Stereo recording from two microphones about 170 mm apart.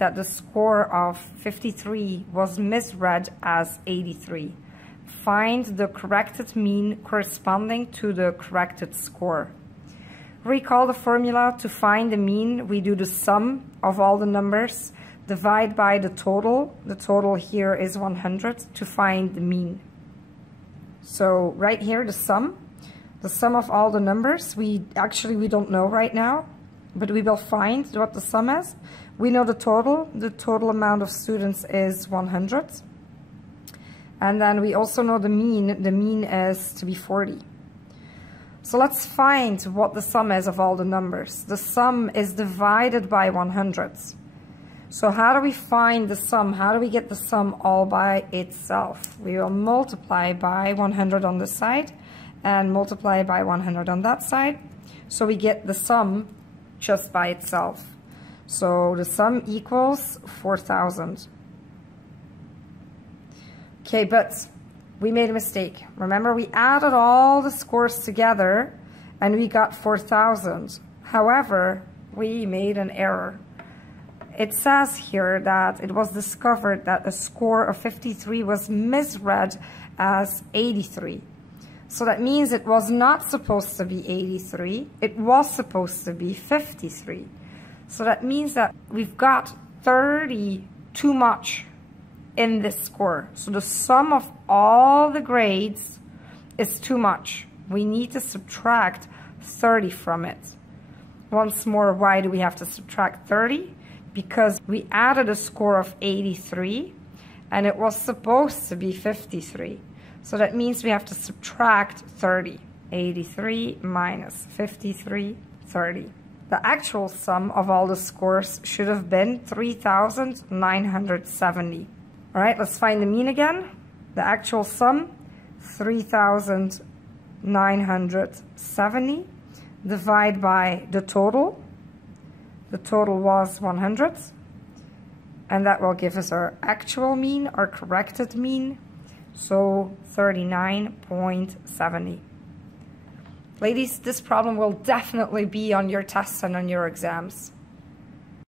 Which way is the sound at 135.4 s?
15° left (ahead or behind).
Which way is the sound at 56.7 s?
10° left (ahead or behind).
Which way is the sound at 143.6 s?
Centre (ahead or behind).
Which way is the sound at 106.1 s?
10° left (ahead or behind).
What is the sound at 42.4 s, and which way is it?
A woman's voice, 15° left (ahead or behind).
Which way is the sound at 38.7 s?
20° left (ahead or behind).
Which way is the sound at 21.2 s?
25° left (ahead or behind).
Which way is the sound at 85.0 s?
15° left (ahead or behind).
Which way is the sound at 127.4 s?
15° left (ahead or behind).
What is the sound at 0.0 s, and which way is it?
A woman's voice, 10° left (ahead or behind).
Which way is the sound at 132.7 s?
15° left (ahead or behind).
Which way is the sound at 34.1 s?
25° left (ahead or behind).